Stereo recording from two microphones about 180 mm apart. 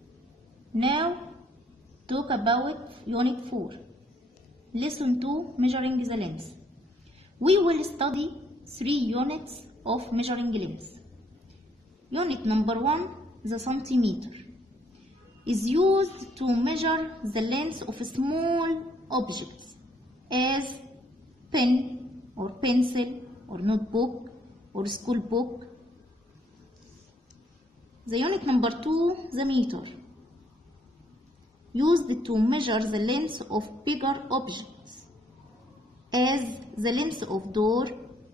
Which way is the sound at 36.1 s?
25° right (ahead or behind).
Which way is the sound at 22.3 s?
30° right (ahead or behind).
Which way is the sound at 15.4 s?
35° right (ahead or behind).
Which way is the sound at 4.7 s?
30° right (ahead or behind).